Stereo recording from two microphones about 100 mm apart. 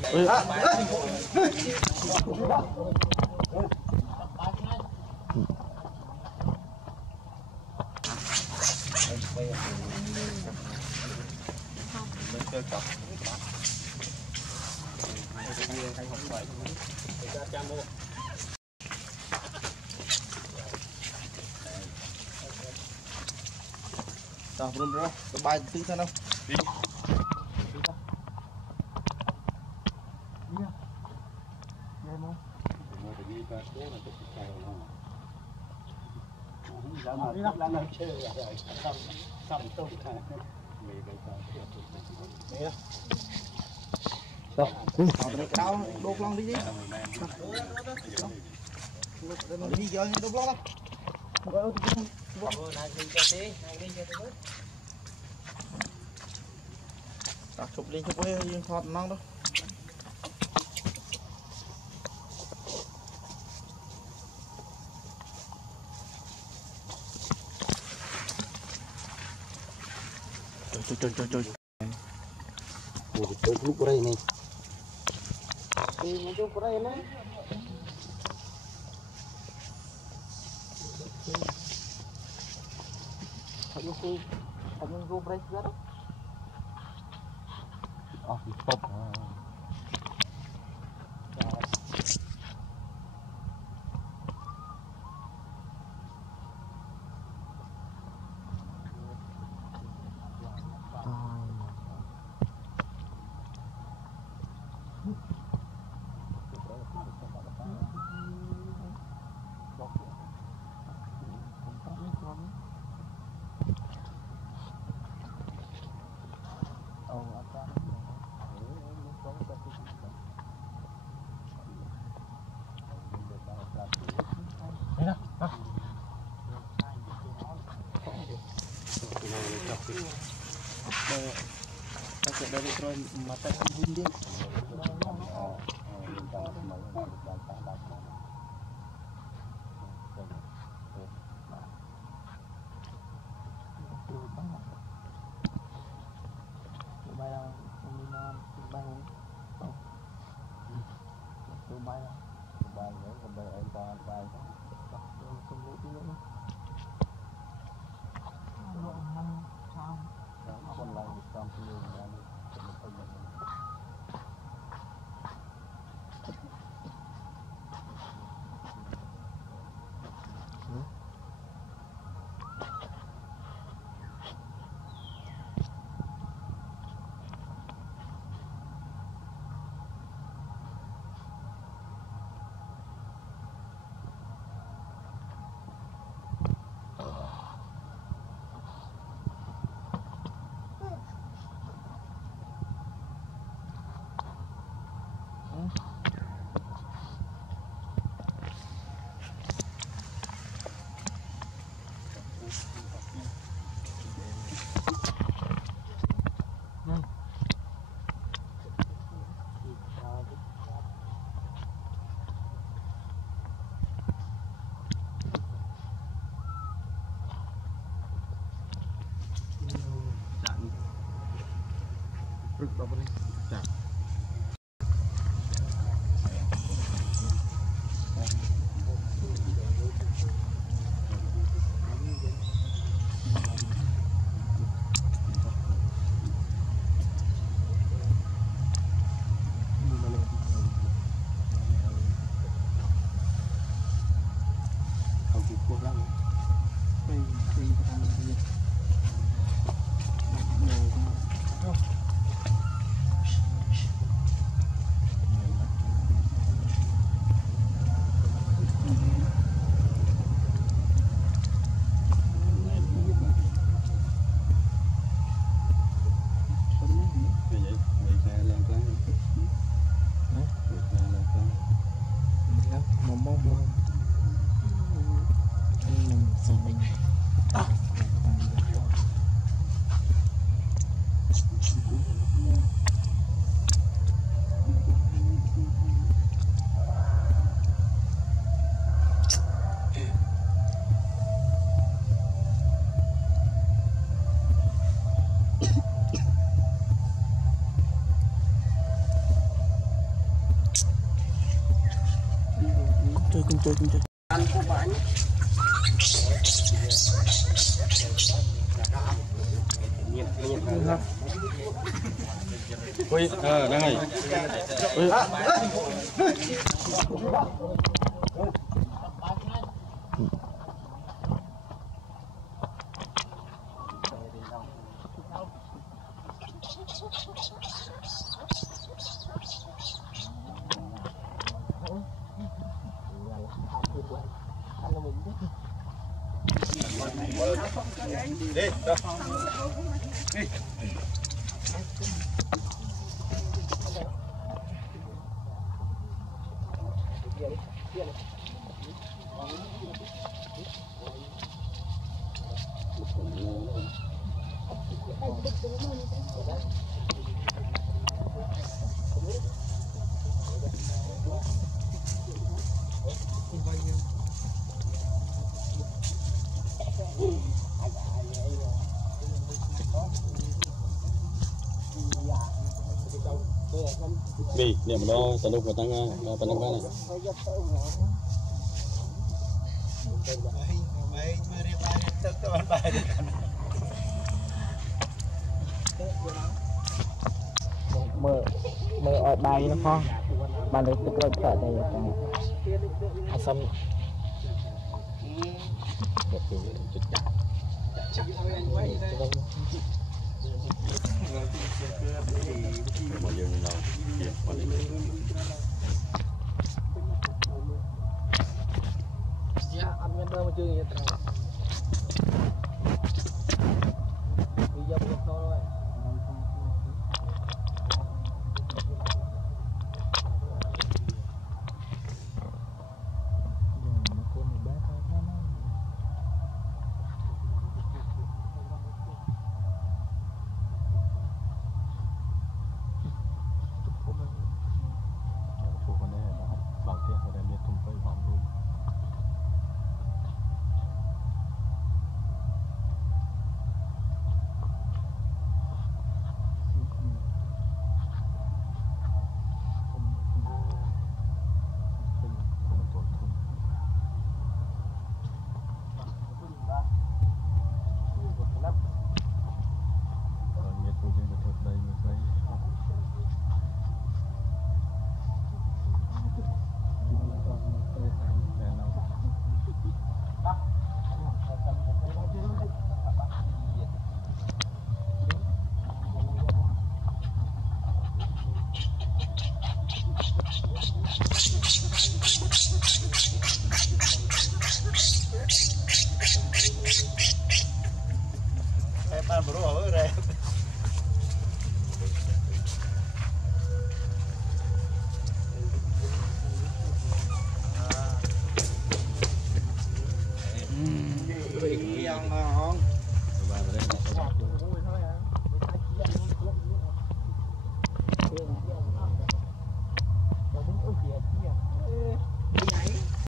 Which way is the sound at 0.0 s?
Centre (ahead or behind).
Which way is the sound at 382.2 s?
Centre (ahead or behind).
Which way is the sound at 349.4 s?
60° right (ahead or behind).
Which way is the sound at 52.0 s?
Centre (ahead or behind).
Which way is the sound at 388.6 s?
50° right (ahead or behind).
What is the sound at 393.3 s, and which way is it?
Speech, 40° right (ahead or behind).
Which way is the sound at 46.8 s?
Centre (ahead or behind).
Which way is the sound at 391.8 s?
20° right (ahead or behind).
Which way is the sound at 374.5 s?
65° right (ahead or behind).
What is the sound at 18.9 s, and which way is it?
Goat, 5° right (ahead or behind).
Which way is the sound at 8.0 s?
5° right (ahead or behind).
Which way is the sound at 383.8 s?
Centre (ahead or behind).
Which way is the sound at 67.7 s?
Centre (ahead or behind).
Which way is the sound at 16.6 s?
Centre (ahead or behind).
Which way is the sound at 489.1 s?
10° right (ahead or behind).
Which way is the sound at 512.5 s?
15° right (ahead or behind).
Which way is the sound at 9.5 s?
5° left (ahead or behind).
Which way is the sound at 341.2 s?
10° left (ahead or behind).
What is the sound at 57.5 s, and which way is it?
Speech, 5° right (ahead or behind).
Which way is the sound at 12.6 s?
5° left (ahead or behind).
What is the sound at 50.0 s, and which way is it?
Speech, 20° right (ahead or behind).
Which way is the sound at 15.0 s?
10° right (ahead or behind).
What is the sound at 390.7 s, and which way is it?
Speech, 10° right (ahead or behind).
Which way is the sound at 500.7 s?
10° right (ahead or behind).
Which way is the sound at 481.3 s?
Centre (ahead or behind).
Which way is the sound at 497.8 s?
5° right (ahead or behind).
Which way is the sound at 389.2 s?
5° right (ahead or behind).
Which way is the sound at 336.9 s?
Centre (ahead or behind).